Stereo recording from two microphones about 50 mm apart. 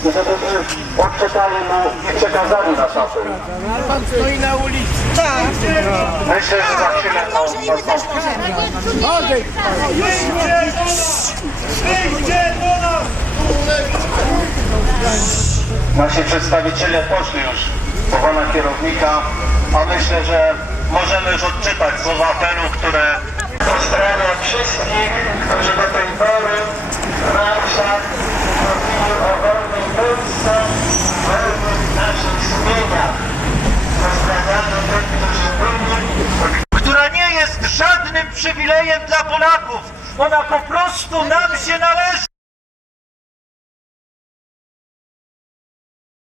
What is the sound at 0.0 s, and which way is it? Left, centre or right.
Vehicle, right.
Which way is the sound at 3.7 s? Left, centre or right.
Right.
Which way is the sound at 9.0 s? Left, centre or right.
Right.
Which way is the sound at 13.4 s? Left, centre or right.
Centre.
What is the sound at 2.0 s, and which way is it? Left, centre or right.
Speech, right.